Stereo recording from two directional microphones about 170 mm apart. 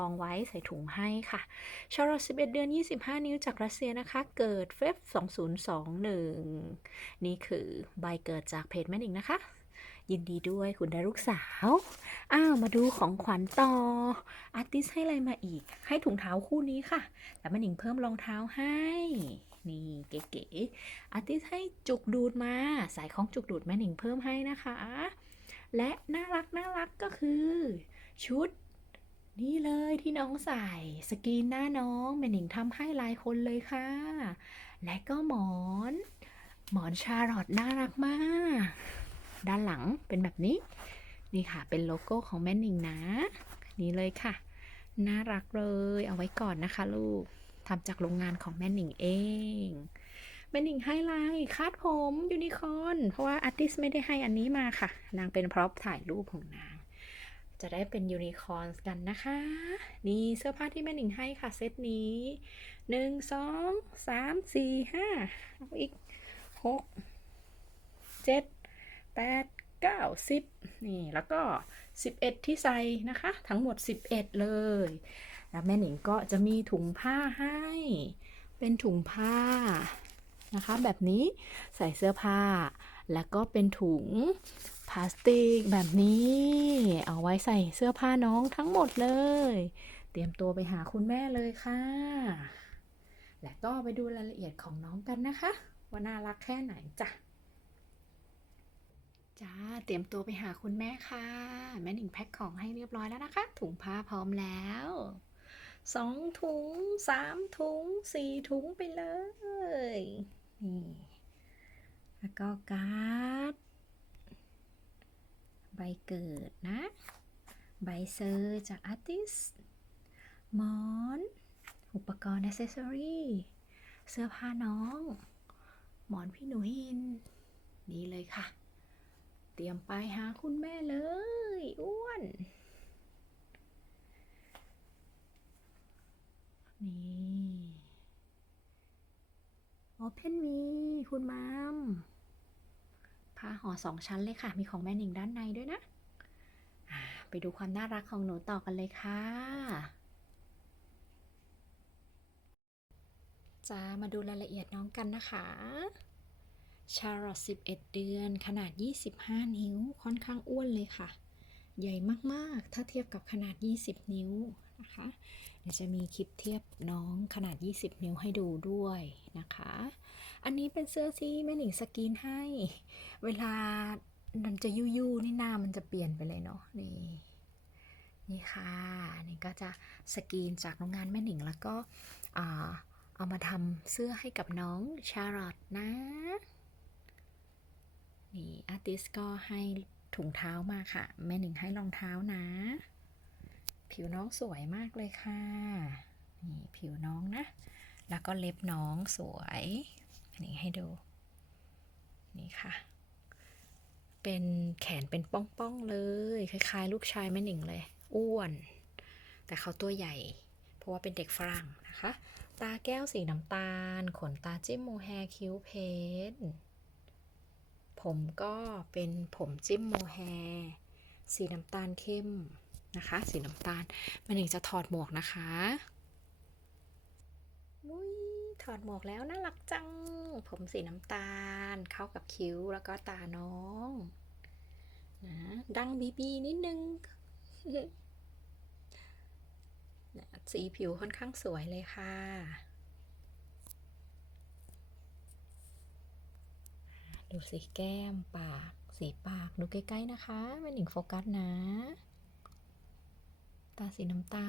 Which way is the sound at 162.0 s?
30° left (ahead or behind).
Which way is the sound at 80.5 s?
20° right (ahead or behind).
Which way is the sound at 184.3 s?
5° left (ahead or behind).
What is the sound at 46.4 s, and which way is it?
Speech, 5° left (ahead or behind).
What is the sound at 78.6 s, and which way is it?
Speech, 60° right (ahead or behind).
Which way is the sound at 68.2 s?
10° left (ahead or behind).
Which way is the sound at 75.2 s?
5° right (ahead or behind).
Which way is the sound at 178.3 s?
20° left (ahead or behind).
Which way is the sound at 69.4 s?
10° left (ahead or behind).